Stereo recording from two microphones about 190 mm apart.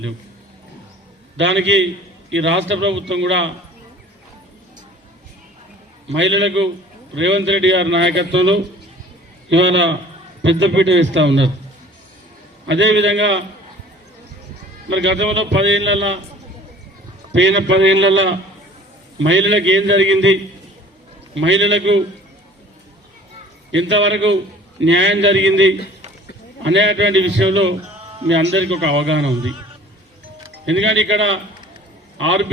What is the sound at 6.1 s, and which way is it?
A man's voice, 70° right (ahead or behind).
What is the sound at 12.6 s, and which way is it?
A man's voice, 75° right (ahead or behind).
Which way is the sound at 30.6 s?
80° right.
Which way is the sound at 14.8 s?
70° right (ahead or behind).